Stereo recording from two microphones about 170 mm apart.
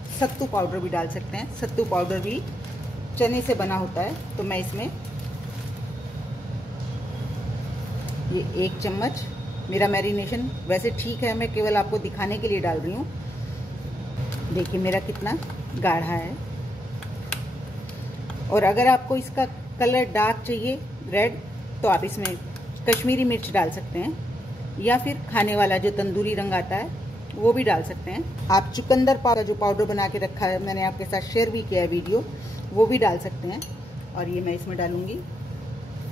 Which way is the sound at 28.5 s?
20° left (ahead or behind).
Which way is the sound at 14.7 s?
15° left (ahead or behind).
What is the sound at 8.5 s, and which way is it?
A woman's voice, 20° left (ahead or behind).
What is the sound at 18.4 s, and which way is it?
A woman's voice, 15° left (ahead or behind).